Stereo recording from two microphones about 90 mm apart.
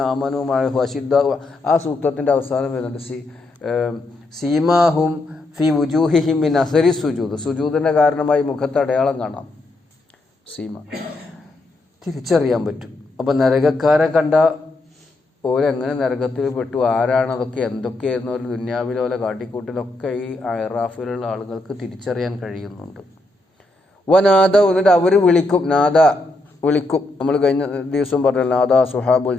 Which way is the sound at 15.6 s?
Centre (ahead or behind).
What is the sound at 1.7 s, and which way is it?
A man's voice, 20° left (ahead or behind).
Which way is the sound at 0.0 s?
Centre (ahead or behind).